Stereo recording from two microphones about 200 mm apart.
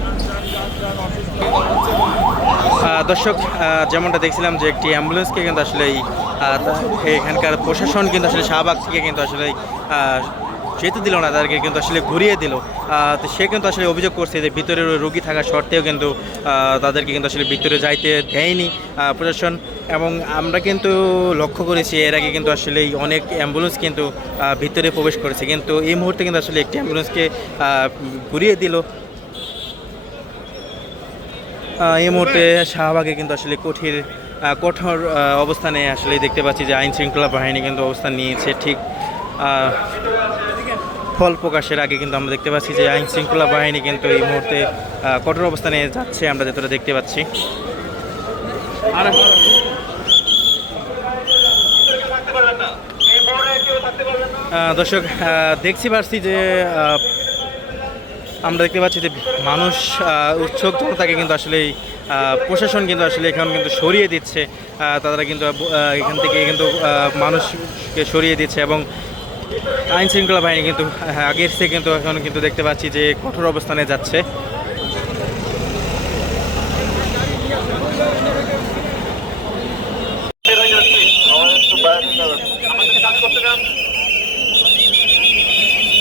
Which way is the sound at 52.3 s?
30° right (ahead or behind).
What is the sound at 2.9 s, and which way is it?
Speech, 5° right (ahead or behind).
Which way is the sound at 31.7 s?
15° right (ahead or behind).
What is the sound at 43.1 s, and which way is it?
Speech, centre (ahead or behind).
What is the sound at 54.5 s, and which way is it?
Speech, centre (ahead or behind).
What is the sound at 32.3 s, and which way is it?
Speech, 5° right (ahead or behind).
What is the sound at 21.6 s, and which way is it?
Speech, centre (ahead or behind).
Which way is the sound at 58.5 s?
5° left (ahead or behind).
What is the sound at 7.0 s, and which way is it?
Speech, centre (ahead or behind).